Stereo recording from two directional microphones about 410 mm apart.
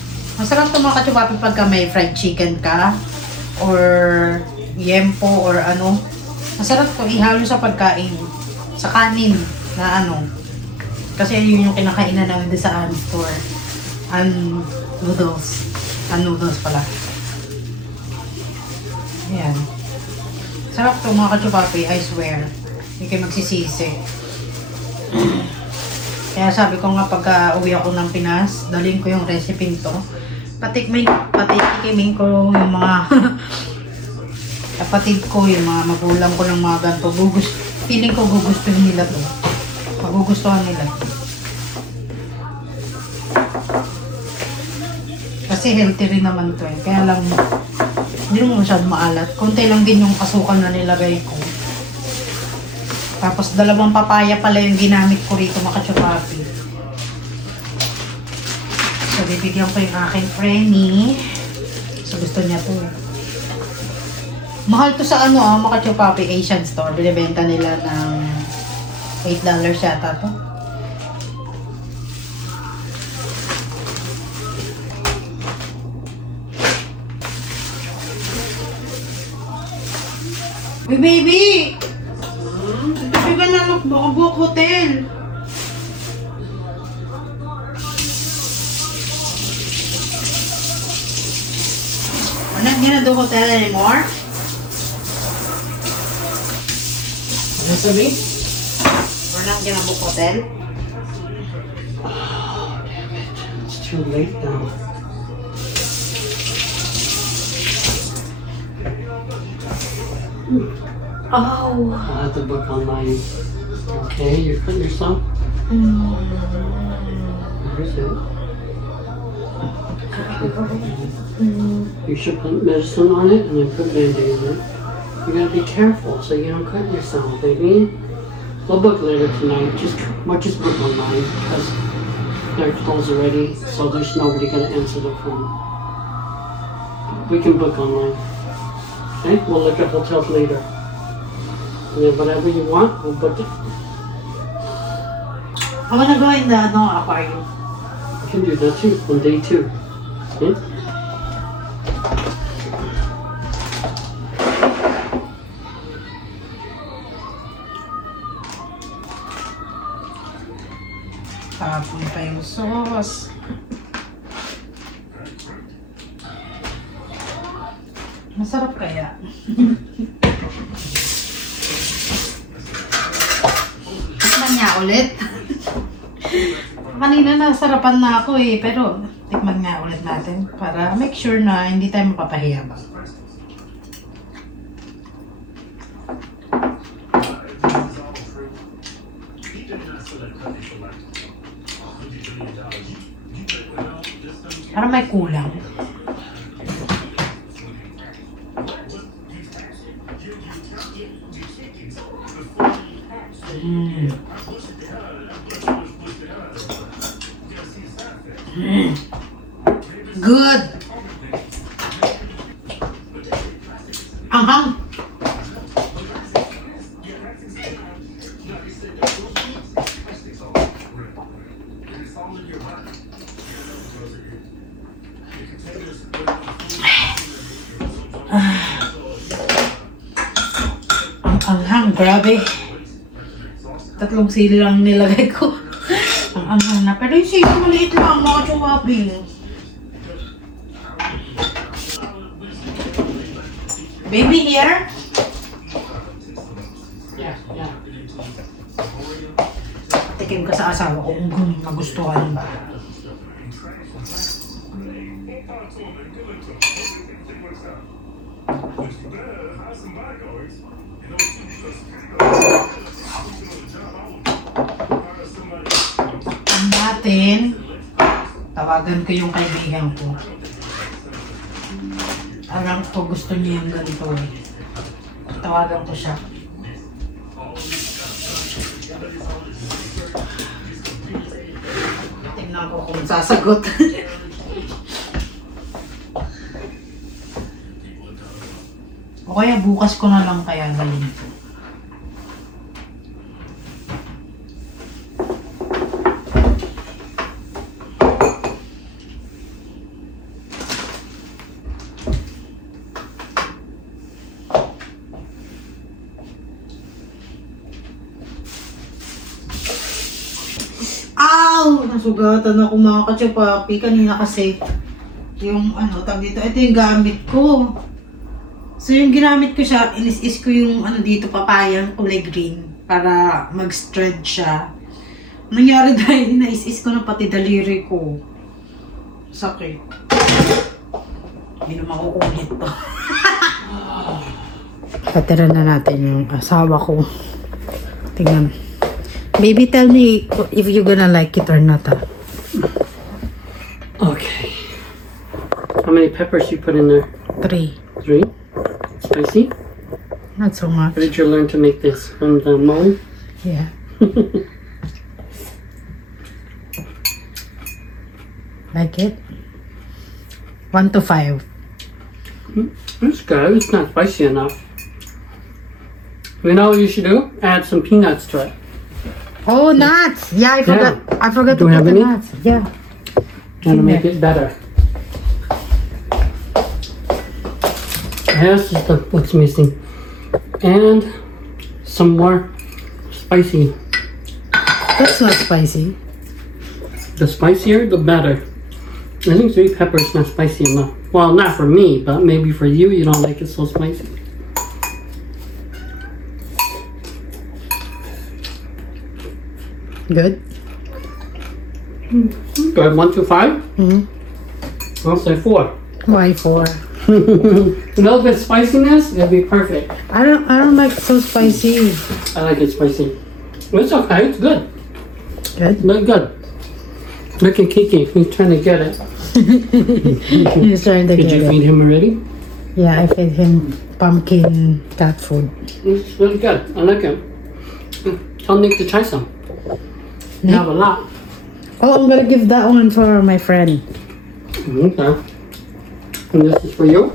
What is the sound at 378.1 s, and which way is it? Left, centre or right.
Dishes, centre.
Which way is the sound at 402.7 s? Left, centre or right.
Centre.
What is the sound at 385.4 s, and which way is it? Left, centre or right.
Speech, centre.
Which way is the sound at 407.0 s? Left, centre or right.
Centre.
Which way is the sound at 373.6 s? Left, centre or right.
Centre.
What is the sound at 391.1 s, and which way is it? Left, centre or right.
Speech, centre.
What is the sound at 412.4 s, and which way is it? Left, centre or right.
Speech, centre.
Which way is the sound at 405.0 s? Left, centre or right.
Centre.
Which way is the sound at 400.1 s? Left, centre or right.
Centre.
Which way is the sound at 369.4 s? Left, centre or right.
Centre.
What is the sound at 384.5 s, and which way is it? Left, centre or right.
Dishes, centre.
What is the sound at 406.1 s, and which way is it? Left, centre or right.
Speech, centre.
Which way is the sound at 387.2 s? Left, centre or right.
Centre.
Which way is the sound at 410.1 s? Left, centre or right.
Centre.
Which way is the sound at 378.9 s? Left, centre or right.
Centre.